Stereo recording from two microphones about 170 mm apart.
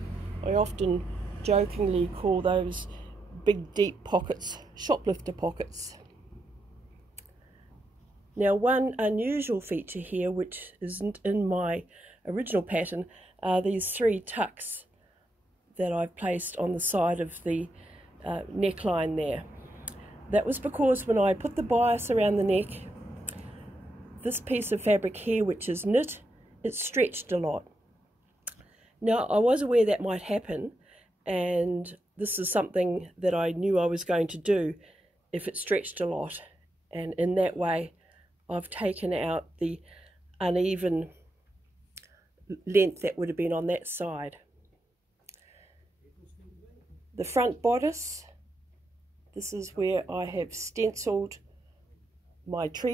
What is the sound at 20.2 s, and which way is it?
A woman's voice, 10° right (ahead or behind).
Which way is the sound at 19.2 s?
10° right (ahead or behind).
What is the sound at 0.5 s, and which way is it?
Speech, 40° right (ahead or behind).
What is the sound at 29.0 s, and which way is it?
A woman's voice, 5° right (ahead or behind).